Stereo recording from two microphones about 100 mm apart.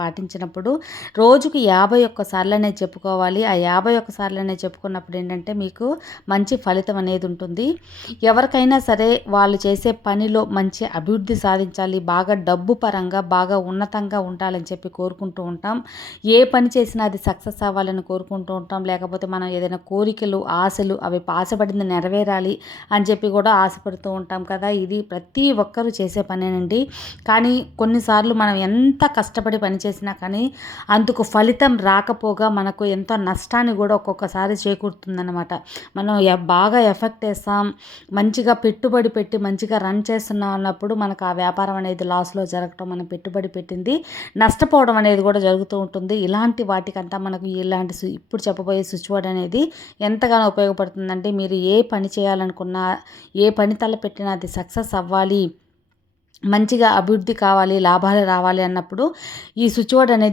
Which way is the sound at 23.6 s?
25° left (ahead or behind).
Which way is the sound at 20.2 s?
40° left (ahead or behind).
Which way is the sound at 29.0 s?
45° left (ahead or behind).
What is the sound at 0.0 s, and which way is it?
Speech, 35° left (ahead or behind).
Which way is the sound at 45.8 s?
35° left (ahead or behind).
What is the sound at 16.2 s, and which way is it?
Speech, 40° left (ahead or behind).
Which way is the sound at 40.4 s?
35° left (ahead or behind).